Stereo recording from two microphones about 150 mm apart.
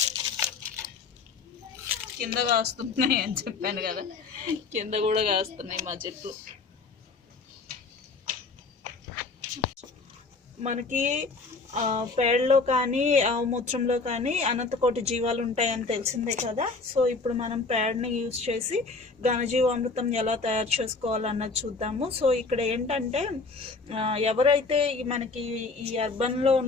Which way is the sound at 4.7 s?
50° right (ahead or behind).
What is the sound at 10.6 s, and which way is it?
Speech, 55° right (ahead or behind).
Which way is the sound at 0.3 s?
25° right (ahead or behind).